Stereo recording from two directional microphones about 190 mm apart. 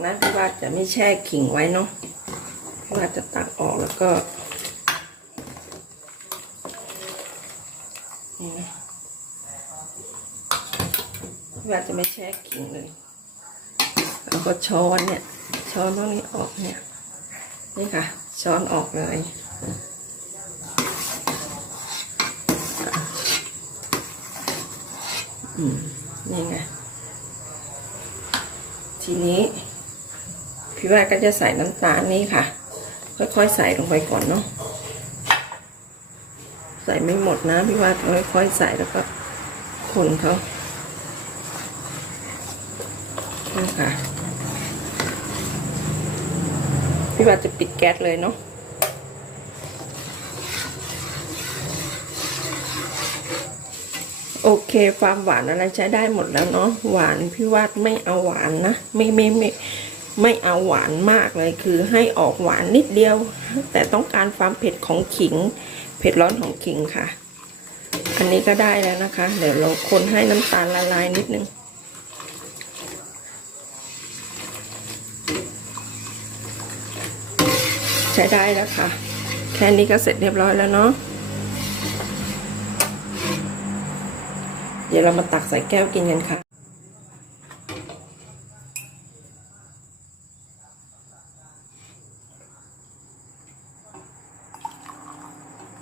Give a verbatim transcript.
นะว่าจะไม่แช่ขิงไว้เนาะว่าจะตักออกแล้วก็นี่นะว่าจะไม่แช่ขิงเลยแล้วก็ช้อนเนี่ยช้อนพวกนี้ออกเนี่ยนี่ค่ะช้อนออกเลยอืมนี่ไงทีนี้พี่ว่าก็จะใส่น้ำตาลนี่ค่ะค่อยๆใส่ลงไปก่อนเนาะใส่ไม่หมดนะพี่ว่าค่อยๆใส่แล้วก็คนเขานี่ค่ะพี่ว่าจะปิดแก๊สเลยเนาะโอเคความหวานอะไรใช้ได้หมดแล้วเนาะหวานพี่ว่าไม่เอาหวานนะไม่ไม่ไม่ไม่เอาหวานมากเลยคือให้ออกหวานนิดเดียวแต่ต้องการความเผ็ดของขิงเผ็ดร้อนของขิงค่ะอันนี้ก็ได้แล้วนะคะเดี๋ยวเราคนให้น้ำตาลละลายนิดนึงใช้ได้แล้วค่ะแค่นี้ก็เสร็จเรียบร้อยแล้วเนาะเดี๋ยวเรามาตักใส่แก้วกินกันค่ะ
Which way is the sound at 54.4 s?
40° right (ahead or behind).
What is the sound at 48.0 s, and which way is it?
Insect, 50° right (ahead or behind).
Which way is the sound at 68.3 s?
40° right (ahead or behind).